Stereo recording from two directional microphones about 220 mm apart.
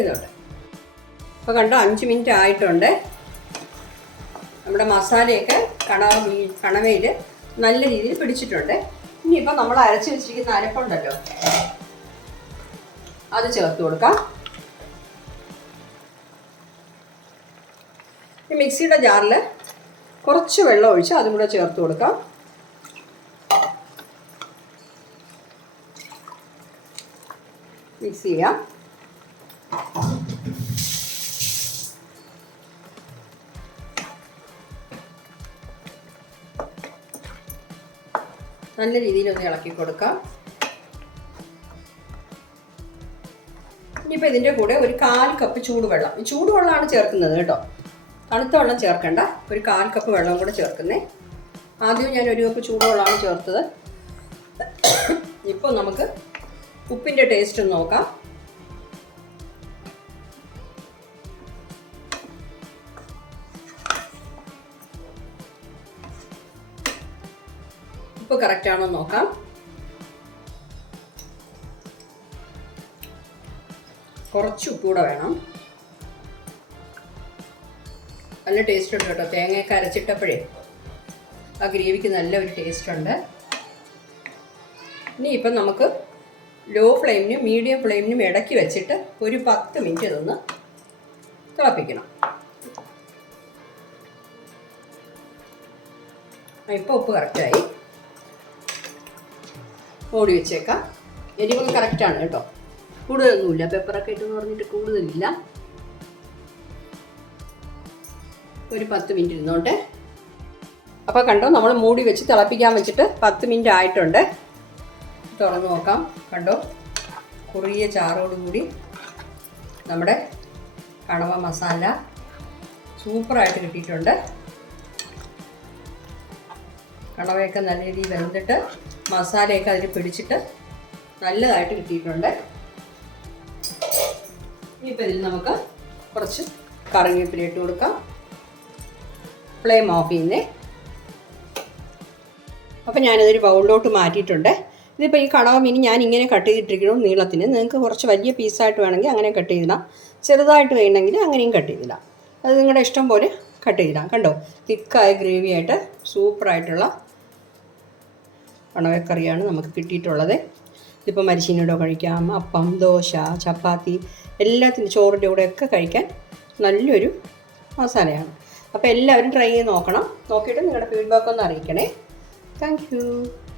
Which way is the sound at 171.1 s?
25° right (ahead or behind).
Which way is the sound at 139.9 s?
Centre (ahead or behind).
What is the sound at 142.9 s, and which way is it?
A woman's voice, 30° right (ahead or behind).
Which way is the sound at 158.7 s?
35° right (ahead or behind).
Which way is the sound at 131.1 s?
40° left (ahead or behind).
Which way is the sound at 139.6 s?
15° left (ahead or behind).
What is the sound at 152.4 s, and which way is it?
Speech, 35° right (ahead or behind).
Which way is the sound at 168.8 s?
35° right (ahead or behind).